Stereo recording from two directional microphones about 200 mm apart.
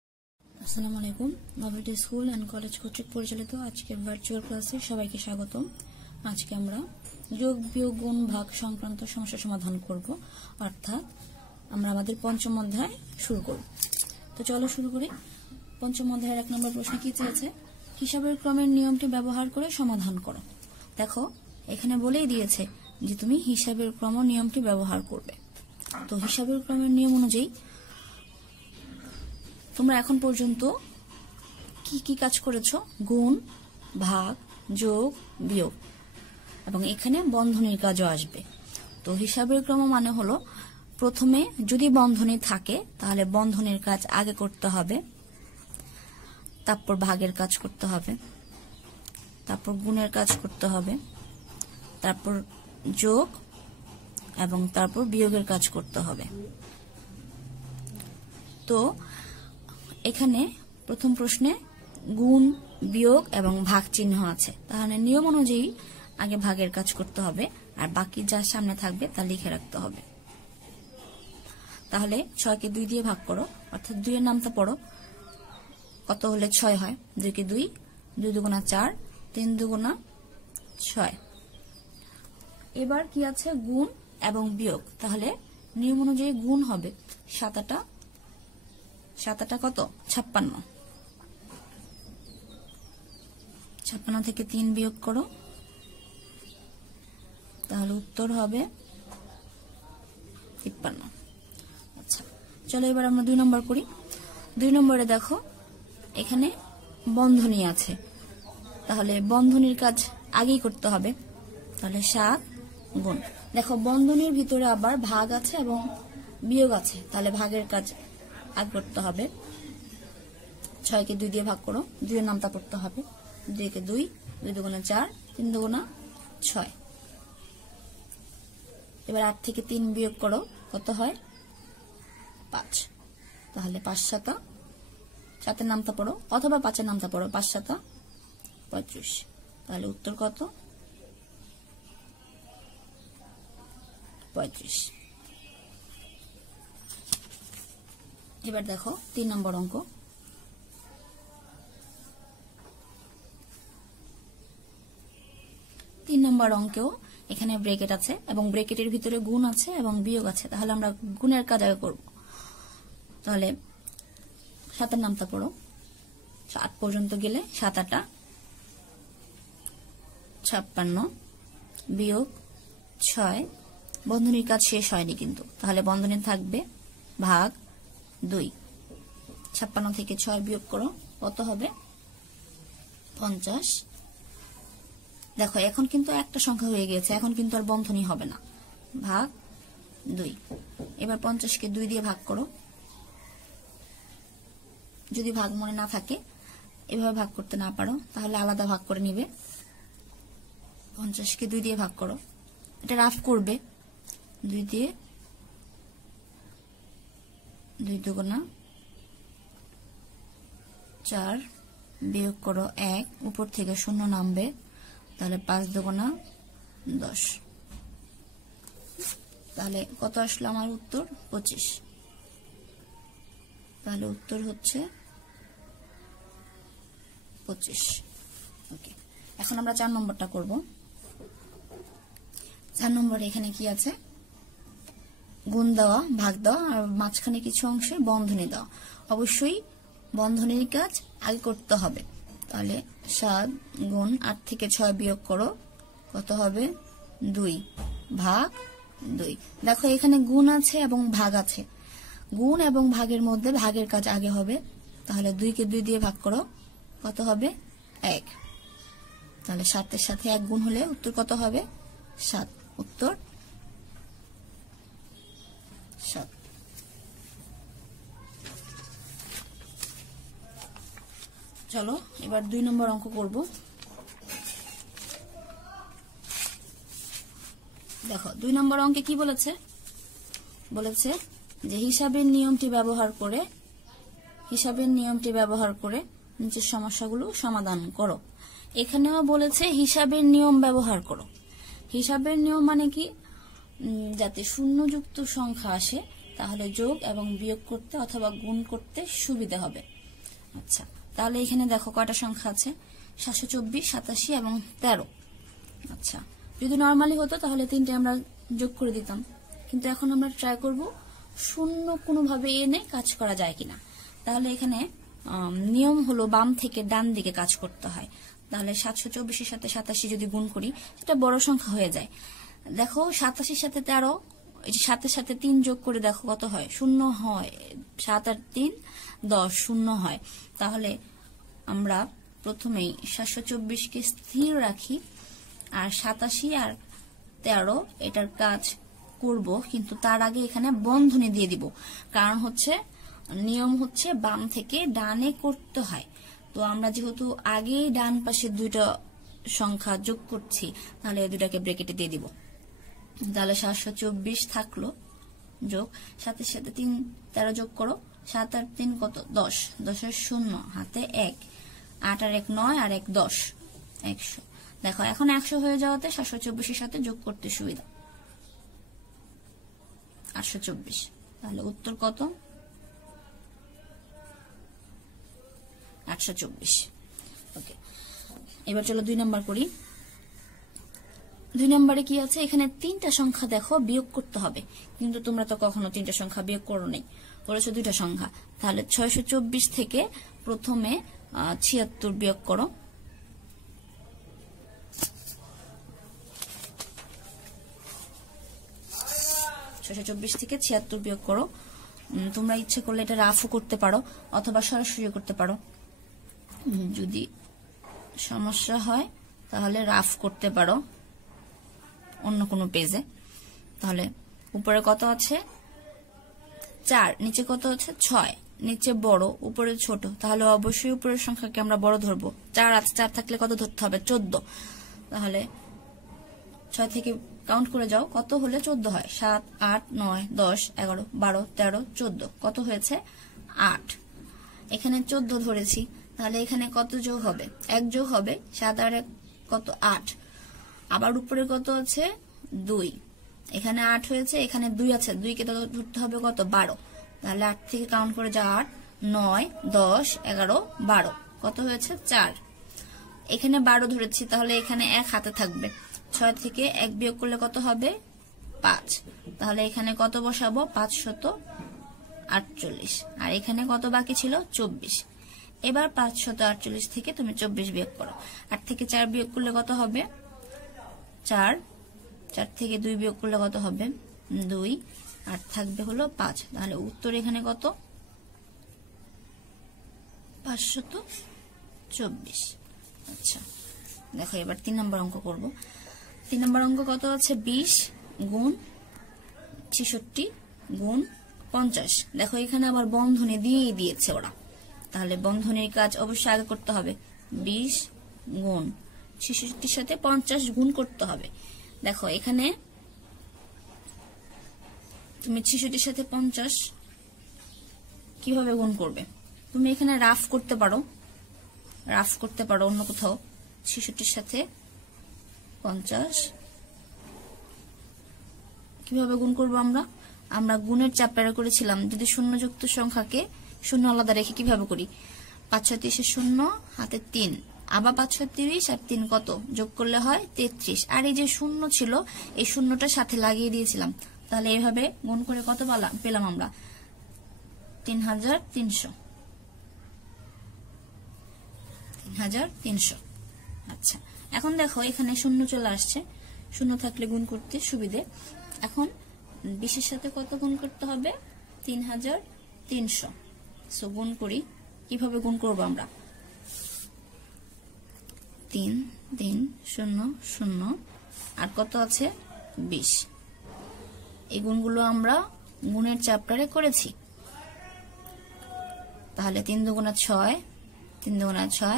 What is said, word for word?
আসসালামু আলাইকুম। নভেলটি school and college কর্তৃক পরিচালিত আজকের ভার্চুয়াল ক্লাসে সবাইকে স্বাগতম। আজকে আমরা যোগ বিয়োগ গুণ ভাগ সংক্রান্ত সমস্যা সমাধান করব, অর্থাৎ আমরা আমাদের পঞ্চম অধ্যায় শুরু করব। তো চলো শুরু করি। পঞ্চম অধ্যায়ের এক নম্বর প্রশ্ন কি চেয়েছে? হিসাবের ক্রমের নিয়মটি ব্যবহার করে সমাধান করো। দেখো এখানে বলেই দিয়েছে যে তুমি হিসাবের ক্রম নিয়মটি ব্যবহার করবে। তো হিসাবের ক্রমের নিয়ম অনুযায়ী তোমরা এখন পর্যন্ত কি কি কাজ করেছো? গুণ, ভাগ, যোগ, বিয়োগ এবং এখানে বন্ধনীর কাজও আসবে। তো হিসাবের ক্রম মানে হলো প্রথমে যদি বন্ধনী থাকে তাহলে বন্ধনীর কাজ আগে করতে হবে, তারপর ভাগের কাজ করতে হবে, তারপর গুণের কাজ করতে হবে, তারপর যোগ এবং তারপর বিয়োগের কাজ করতে হবে। তো এখানে প্রথম প্রশ্নে গুণ, বিয়োগ এবং ভাগ চিহ্ন আছে, তাহলে নিয়ম অনুযায়ী আগে ভাগের কাজ করতে হবে আর বাকি যা সামনে থাকবে তা লিখে রাখতে হবে। তাহলে ছয়কে দুই দিয়ে ভাগ করো, অর্থাৎ দুইয়ের নামটা পড়ো। কত হলে ছয় হয়? দুইকে দুই, দুই দুগুণা চার, তিন দুগুণা ছয়। এবার কি আছে? গুণ এবং বিয়োগ। তাহলে নিয়ম অনুযায়ী গুণ হবে সাতাটা সাতাটা কত? ছাপ্পান্ন। ছাপ্পান্ন থেকে তিন বিয়োগ করো, তাহলে উত্তর হবে তিপ্পান্ন। আচ্ছা চলো এবার আমরা দুই নম্বর করি। দুই নম্বরে দেখো এখানে বন্ধনী আছে, তাহলে বন্ধনীর কাজ আগেই করতে হবে। তাহলে সাত গুণ, দেখো বন্ধনীর ভিতরে আবার ভাগ আছে এবং বিয়োগ আছে, তাহলে ভাগের কাজ আগে করতে হবে। ছয়কে দুই দিয়ে ভাগ করো, দুইয়ের নামটা করতে হবে। দুইকে দুই, দুই দুগুণা চার, তিন দুগুণা ছয়। এবার আট থেকে তিন বিয়োগ করো, কত হয়? পাঁচ। তাহলে পাঁচ সাতা, সাতের নামটা পড়ো অথবা পাঁচের নামটা পড়ো, পাঁচ সাতা পঁয়ত্রিশ। তাহলে উত্তর কত? পঁয়ত্রিশ। এবার দেখো তিন নম্বর অঙ্ক। তিন নম্বর অঙ্কেও এখানে ব্র্যাকেট আছে এবং ব্র্যাকেটের ভিতরে গুণ আছে এবং বিয়োগ আছে, তাহলে আমরা গুণের কাজ আগে করব। তাহলে সাতের নামটা পড়ো, সাত পর্যন্ত গেলে সাত আটা ছাপ্পান্ন বিয়োগ ছয়, বন্ধনীর কাজ শেষ হয়নি কিন্তু, তাহলে বন্ধনী থাকবে ভাগ দুই। ছাপ্পান্ন থেকে ছয় বিয়োগ করো, কত হবে পঞ্চাশ। দেখো এখন কিন্তু একটা সংখ্যা হয়ে গেছে, এখন কিন্তু আর বন্ধনী হবে না, ভাগ দুই। এবার পঞ্চাশকে দুই দিয়ে ভাগ করো, যদি ভাগ মনে না থাকে, এভাবে ভাগ করতে না পারো তাহলে আলাদা ভাগ করে নিবে। পঞ্চাশকে দুই দিয়ে ভাগ করো, এটা রাফ করবে, দুই দিয়ে দুই দুগুণা চার বিয়োগ করো এক, উপর থেকে শূন্য নামবে, তাহলে পাঁচ দুগুণা দশ। তাহলে কত আসলো আমার উত্তর পঁচিশ। তাহলে উত্তর হচ্ছে পঁচিশ। ওকে, এখন আমরা চার নম্বরটা করব। চার নম্বরে এখানে কি আছে, গুণ দেওয়া, ভাগ দেওয়া আর মাঝখানে কিছু অংশে বন্ধনী দেওয়া। অবশ্যই বন্ধনীর কাজ আগে করতে হবে। তাহলে সাত গুণ আট থেকে ছয় বিয়োগ করো, কত হবে দুই, ভাগ দুই। দেখো এখানে গুণ আছে এবং ভাগ আছে, গুণ এবং ভাগের মধ্যে ভাগের কাজ আগে হবে। তাহলে দুইকে দুই দিয়ে ভাগ করো, কত হবে এক। তাহলে সাতের সাথে এক গুণ হলে উত্তর কত হবে সাত, উত্তর সাত। চলো এবার দুই নম্বর অঙ্ক করব। দেখো দুই নম্বর অঙ্কে কি বলেছে, বলেছে যে হিসাবের নিয়মটি ব্যবহার করে হিসাবের নিয়মটি ব্যবহার করে নিচের সমস্যাগুলো সমাধান করো। এখানেও বলেছে হিসাবের নিয়ম ব্যবহার করো। হিসাবের নিয়ম মানে কি, যাতে শূন্যযুক্ত সংখ্যা আসে তাহলে যোগ এবং বিয়োগ করতে অথবা গুণ করতে সুবিধা হবে। আচ্ছা, তাহলে এখানে দেখো কয়টা সংখ্যা আছে, সাতশো চব্বিশ, সাতাশি এবং তেরো। আচ্ছা, যদি নর্মালি হতো তাহলে তিনটে আমরা যোগ করে দিতাম, কিন্তু এখন আমরা ট্রাই করব শূন্য কোনোভাবে এনে কাজ করা যায় কিনা। তাহলে এখানে নিয়ম হলো বাম থেকে ডান দিকে কাজ করতে হয়। তাহলে সাতশো চব্বিশের সাথে সাতাশি যদি গুণ করি সেটা বড় সংখ্যা হয়ে যায়। দেখো সাতাশির সাথে তেরো, সাতের সাথে তিন যোগ করে দেখো কত হয়, শূন্য হয়। সাত আর তিন দশ, শূন্য হয়। তাহলে আমরা প্রথমেই সাতশো চব্বিশকে স্থির রাখি, আর সাতাশি আর তেরো এটার কাজ করব, কিন্তু তার আগে এখানে বন্ধনী দিয়ে দিব, কারণ হচ্ছে নিয়ম হচ্ছে বাম থেকে ডানে করতে হয়। তো আমরা যেহেতু আগেই ডান পাশে দুইটা সংখ্যা যোগ করছি, তাহলে এই দুটাকে ব্রেকেটে দিয়ে দিব। তাহলে সাতশো চব্বিশ থাকলো যোগ, সাতের সাথে তিন তেরো যোগ করো, সাত আর তিন কত, দশ, দশের শূন্য হাতে এক, আট আর এক নয়, আর এক দশ, একশো। দেখো এখন একশো হয়ে যাওয়াতে সাতশো চব্বিশের সাথে যোগ করতে সুবিধা, আটশো চব্বিশ। তাহলে উত্তর কত, আটশো চব্বিশ। ওকে, এবার চলো দুই নাম্বার করি। দুই নম্বরে কি আছে, এখানে তিনটা সংখ্যা দেখো বিয়োগ করতে হবে, কিন্তু তোমরা তো কখনো তিনটা সংখ্যা বিয়োগ করো নাই, করেছো দুইটা সংখ্যা। তাহলে ছয়শো চব্বিশ থেকে প্রথমে ছিয়াত্তর বিয়োগ করো, ছয়শো চব্বিশ থেকে ছিয়াত্তর বিয়োগ করো। তোমরা ইচ্ছে করলে এটা রাফও করতে পারো অথবা সরাসরি করতে পারো। যদি সমস্যা হয় তাহলে রাফ করতে পারো অন্য কোনো পেজে। তাহলে উপরে কত আছে চার, নিচে কত আছে ছয়, নিচে বড় উপরে ছোট, তাহলে অবশ্যই উপরের সংখ্যাকে আমরা বড় ধরবো। চার আছে, চার থাকলে কত ধরতে হবে, চোদ্দ। তাহলে ছয় থেকে কাউন্ট করে যাও কত হলে চোদ্দ হয়, সাত আট নয় দশ এগারো বারো তেরো চোদ্দ, কত হয়েছে আট। এখানে চোদ্দ ধরেছি, তাহলে এখানে কত যোগ হবে, এক যোগ হবে, সাত আর এক কত আট। আবার উপরে কত আছে দুই, এখানে আট হয়েছে, এখানে দুই আছে, দুইকে তো ধরতে হবে কত বারো। তাহলে আট থেকে কাউন্ট করে যাও, আট নয় দশ এগারো বারো, কত হয়েছে চার। এখানে বারো ধরেছি, তাহলে এখানে এক হাতে থাকবে, ছয় থেকে এক বিয়োগ করলে কত হবে পাঁচ। তাহলে এখানে কত বসাবো, পাঁচশত আটচল্লিশ, আর এখানে কত বাকি ছিল চব্বিশ। এবার পাঁচশত আটচল্লিশ থেকে তুমি চব্বিশ বিয়োগ করো, আট থেকে চার বিয়োগ করলে কত হবে চার, চার থেকে দুই বিয়োগ করলে কত হবে দুই, আর থাকবে হলো পাঁচ। তাহলে উত্তর এখানে কত পাঁচশত চব্বিশ। আচ্ছা দেখো এবার তিন নম্বর অঙ্ক করব। তিন নম্বর অঙ্ক কত আছে, বিশ গুণ ছেষট্টি গুণ পঞ্চাশ। দেখো এখানে আবার বন্ধনী দিয়েই দিয়েছে ওরা, তাহলে বন্ধনীর কাজ অবশ্যই আগে করতে হবে। বিশ গুণ ছেষট্টির সাথে পঞ্চাশ গুণ করতে হবে। দেখো এখানে তুমি ছেষট্টির সাথে পঞ্চাশ কিভাবে গুণ করবে, তুমি এখানে রাফ করতে পারো, রাফ করতে পারো অন্য কোথাও। ছেষট্টির সাথে পঞ্চাশ কিভাবে গুণ করবো আমরা, আমরা গুণের চ্যাপ্টারে করেছিলাম যদি শূন্যযুক্ত সংখ্যাকে শূন্য আলাদা রেখে কিভাবে করি, পাঁচ ছয় তিরিশের শূন্য হাতে তিন, আবার পাঁচ ছয় তিরিশ আর তিন কত যোগ করলে হয় তেত্রিশ, আর এই যে শূন্য ছিল এই শূন্যটার সাথে লাগিয়ে দিয়েছিলাম। তাহলে এইভাবে গুণ করে কত পেলাম আমরা তিন হাজার তিনশো, তিন হাজার তিনশো। আচ্ছা এখন দেখো এখানে শূন্য চলে আসছে, শূন্য থাকলে গুণ করতে সুবিধে। এখন বিশের সাথে কত গুণ করতে হবে, তিন হাজার তিনশো। সো গুণ করি, কিভাবে গুণ করবো আমরা, তিন তিন শূন্য শূন্য আর কত আছে বিশ। এই গুণগুলো আমরা গুণের চ্যাপ্টারে করেছি। তাহলে তিন দুগুণা ছয়, তিন দুগুণা ছয়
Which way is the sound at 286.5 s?
20° right (ahead or behind).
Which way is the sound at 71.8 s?
40° right (ahead or behind).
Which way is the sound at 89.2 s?
40° right (ahead or behind).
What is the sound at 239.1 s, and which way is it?
Speech, 40° right (ahead or behind).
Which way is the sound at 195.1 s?
30° right (ahead or behind).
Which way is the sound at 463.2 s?
45° right (ahead or behind).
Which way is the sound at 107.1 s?
35° right (ahead or behind).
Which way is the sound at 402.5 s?
45° right (ahead or behind).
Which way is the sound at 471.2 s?
50° right (ahead or behind).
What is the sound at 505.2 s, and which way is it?
A woman's voice, 40° right (ahead or behind).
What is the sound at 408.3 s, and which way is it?
A woman's voice, 50° right (ahead or behind).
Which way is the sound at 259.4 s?
40° right (ahead or behind).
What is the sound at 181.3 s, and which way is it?
A woman's voice, 35° right (ahead or behind).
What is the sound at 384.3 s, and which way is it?
Speech, 35° right (ahead or behind).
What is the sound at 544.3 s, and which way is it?
A woman's voice, 45° right (ahead or behind).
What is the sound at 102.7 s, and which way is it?
A woman's voice, 40° right (ahead or behind).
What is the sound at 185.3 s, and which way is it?
A woman's voice, 40° right (ahead or behind).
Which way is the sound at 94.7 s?
45° right (ahead or behind).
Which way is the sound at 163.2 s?
45° right (ahead or behind).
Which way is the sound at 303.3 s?
40° right (ahead or behind).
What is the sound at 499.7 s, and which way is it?
A woman's voice, 40° right (ahead or behind).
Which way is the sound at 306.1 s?
25° right (ahead or behind).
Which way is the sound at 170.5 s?
45° right (ahead or behind).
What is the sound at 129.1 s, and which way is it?
Speech, 30° right (ahead or behind).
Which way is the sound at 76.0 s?
45° right (ahead or behind).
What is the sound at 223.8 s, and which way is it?
A woman's voice, 45° right (ahead or behind).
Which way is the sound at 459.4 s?
45° right (ahead or behind).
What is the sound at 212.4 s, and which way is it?
A woman's voice, 40° right (ahead or behind).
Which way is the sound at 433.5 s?
45° right (ahead or behind).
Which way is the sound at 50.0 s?
45° right (ahead or behind).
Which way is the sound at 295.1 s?
25° right (ahead or behind).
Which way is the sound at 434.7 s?
40° right (ahead or behind).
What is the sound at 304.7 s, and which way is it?
A woman's voice, 25° right (ahead or behind).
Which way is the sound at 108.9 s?
40° right (ahead or behind).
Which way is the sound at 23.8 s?
45° right (ahead or behind).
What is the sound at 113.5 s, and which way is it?
A woman's voice, 30° right (ahead or behind).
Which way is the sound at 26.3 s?
30° right (ahead or behind).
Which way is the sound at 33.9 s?
35° right (ahead or behind).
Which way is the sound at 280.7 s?
60° right (ahead or behind).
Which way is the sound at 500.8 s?
35° right (ahead or behind).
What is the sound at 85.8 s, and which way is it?
A woman's voice, 35° right (ahead or behind).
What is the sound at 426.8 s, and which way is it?
A woman's voice, 45° right (ahead or behind).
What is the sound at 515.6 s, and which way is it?
A woman's voice, 50° right (ahead or behind).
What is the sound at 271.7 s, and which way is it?
A woman's voice, 35° right (ahead or behind).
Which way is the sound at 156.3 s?
40° right (ahead or behind).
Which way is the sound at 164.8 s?
30° right (ahead or behind).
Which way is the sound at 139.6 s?
30° right (ahead or behind).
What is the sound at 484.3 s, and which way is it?
A woman's voice, 40° right (ahead or behind).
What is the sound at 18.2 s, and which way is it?
A woman's voice, 35° right (ahead or behind).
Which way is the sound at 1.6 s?
25° right (ahead or behind).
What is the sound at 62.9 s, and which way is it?
A woman's voice, 40° right (ahead or behind).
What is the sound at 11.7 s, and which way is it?
Speech, 25° right (ahead or behind).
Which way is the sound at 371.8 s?
50° right (ahead or behind).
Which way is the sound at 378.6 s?
25° right (ahead or behind).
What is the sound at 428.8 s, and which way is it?
A woman's voice, 45° right (ahead or behind).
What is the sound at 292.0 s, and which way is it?
A woman's voice, 25° right (ahead or behind).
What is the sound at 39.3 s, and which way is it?
A woman's voice, 45° right (ahead or behind).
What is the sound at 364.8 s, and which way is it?
Speech, 45° right (ahead or behind).